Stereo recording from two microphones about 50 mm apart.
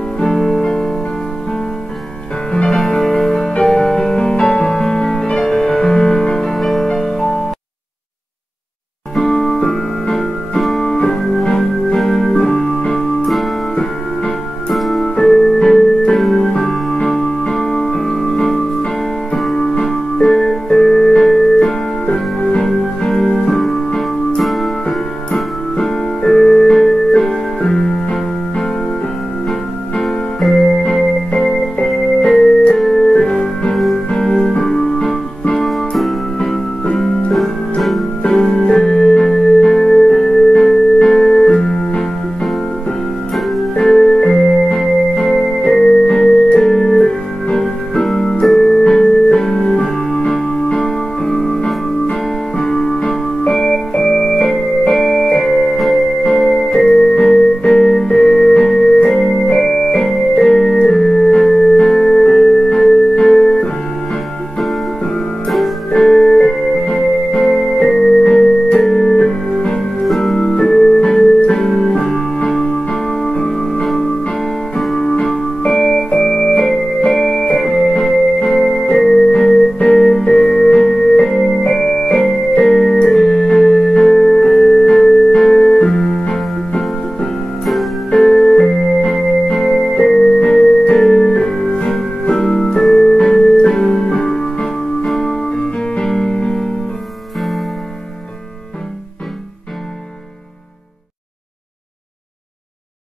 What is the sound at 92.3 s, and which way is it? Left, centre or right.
Piano, centre.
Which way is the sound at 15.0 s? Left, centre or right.
Centre.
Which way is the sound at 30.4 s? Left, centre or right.
Centre.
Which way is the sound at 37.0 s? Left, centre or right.
Centre.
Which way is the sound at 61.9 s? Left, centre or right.
Centre.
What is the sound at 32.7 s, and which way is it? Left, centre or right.
Organ, centre.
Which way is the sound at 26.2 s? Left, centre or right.
Centre.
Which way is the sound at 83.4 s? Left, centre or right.
Centre.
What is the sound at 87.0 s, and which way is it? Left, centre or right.
Keyboard, centre.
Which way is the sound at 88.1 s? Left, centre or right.
Centre.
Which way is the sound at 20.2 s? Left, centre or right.
Centre.